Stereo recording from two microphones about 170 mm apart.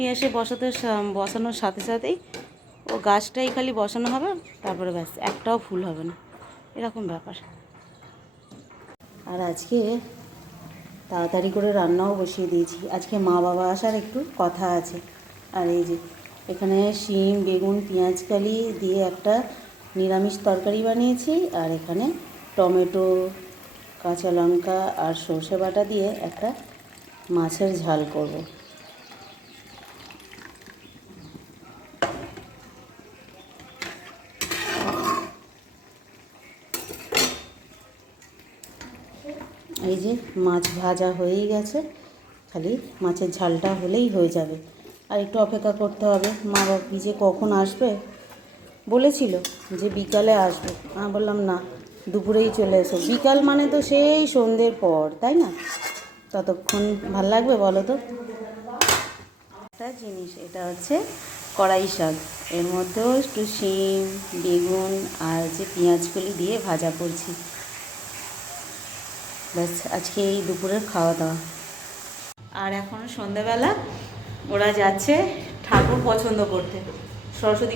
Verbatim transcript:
এসে বসাতে বসানোর সাথে সাথেই ও গাছটাই খালি বসানো হবে, তারপরে ব্যাস একটাও ফুল হবে না, এরকম ব্যাপার। আর আজকে তাড়াতাড়ি করে রান্নাও বসিয়ে দিয়েছি, আজকে মা বাবা আসার একটু কথা আছে। আর এই যে এখানে শিম বেগুন পেঁয়াজকালি দিয়ে একটা নিরামিষ তরকারি বানিয়েছি, আর এখানে টমেটো কাঁচা লঙ্কা আর সর্ষে বাটা দিয়ে একটা মাছের ঝাল করব। এই যে মাছ ভাজা হয়েই গেছে, খালি মাছের ঝালটা হলেই হয়ে যাবে। আর একটু অপেক্ষা করতে হবে, মা বাপি যে কখন আসবে বলেছিল যে বিকালে আসবে, আমি বললাম না দুপুরেই চলে এসো। বিকাল মানে তো সেই সন্ধ্যের পর, তাই না? ততক্ষণ ভাল লাগবে বলো তো? একটা জিনিস, এটা হচ্ছে কড়াই শাক, এর মধ্যেও একটু শিম বেগুন আর যে পেঁয়াজকলি দিয়ে ভাজা করছি। ব্যাস আজকে এই দুপুরের খাওয়া দাওয়া। আর এখন সন্ধ্যাবেলা ওরা যাচ্ছে ঠাকুর পছন্দ করতে, সরস্বতী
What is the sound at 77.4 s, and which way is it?
A woman's voice, 20° right (ahead or behind).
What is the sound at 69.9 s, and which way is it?
Speech, 5° left (ahead or behind).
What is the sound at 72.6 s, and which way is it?
A woman's voice, centre (ahead or behind).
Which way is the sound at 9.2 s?
15° right (ahead or behind).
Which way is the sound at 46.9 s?
15° right (ahead or behind).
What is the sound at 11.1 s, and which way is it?
Speech, 20° right (ahead or behind).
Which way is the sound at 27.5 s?
20° right (ahead or behind).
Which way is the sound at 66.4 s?
5° left (ahead or behind).